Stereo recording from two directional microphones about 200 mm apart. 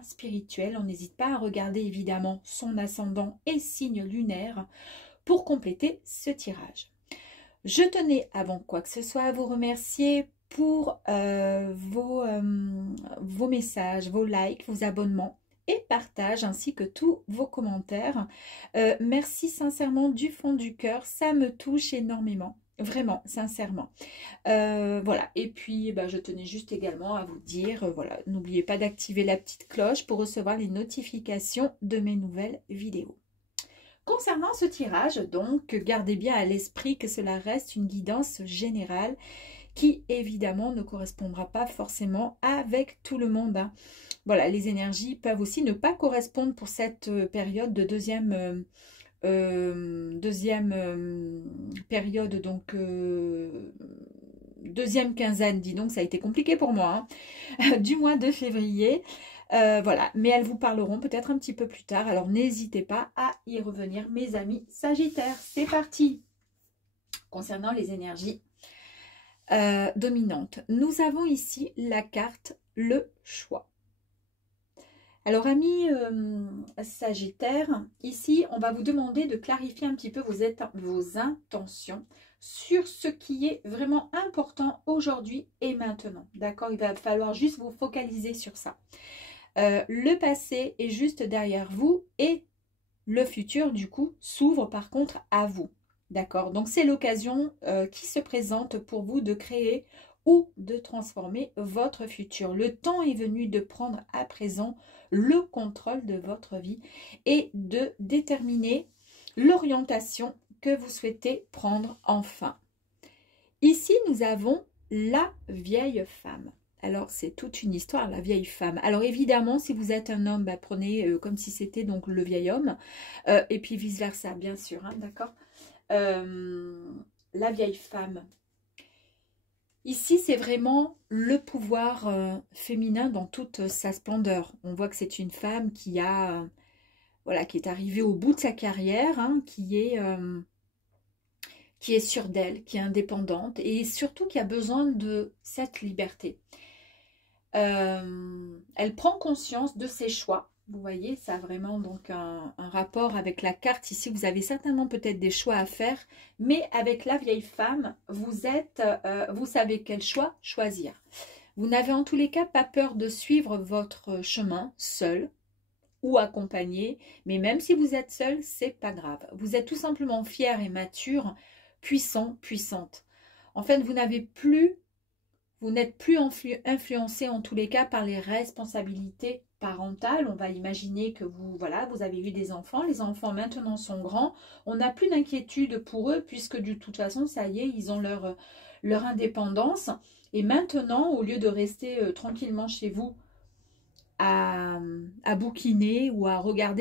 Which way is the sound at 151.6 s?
35° left (ahead or behind).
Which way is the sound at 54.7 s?
40° left (ahead or behind).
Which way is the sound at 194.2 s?
45° left (ahead or behind).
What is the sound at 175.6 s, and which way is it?
Speech, 45° left (ahead or behind).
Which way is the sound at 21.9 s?
45° left (ahead or behind).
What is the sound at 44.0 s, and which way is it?
Speech, 45° left (ahead or behind).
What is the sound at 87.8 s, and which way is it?
A woman's voice, 40° left (ahead or behind).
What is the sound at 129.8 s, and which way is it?
Speech, 40° left (ahead or behind).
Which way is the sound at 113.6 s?
45° left (ahead or behind).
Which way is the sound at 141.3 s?
45° left (ahead or behind).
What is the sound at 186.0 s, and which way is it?
Speech, 40° left (ahead or behind).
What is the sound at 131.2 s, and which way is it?
Speech, 45° left (ahead or behind).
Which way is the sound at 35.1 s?
40° left (ahead or behind).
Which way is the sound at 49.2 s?
40° left (ahead or behind).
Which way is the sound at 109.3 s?
40° left (ahead or behind).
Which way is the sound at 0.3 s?
40° left (ahead or behind).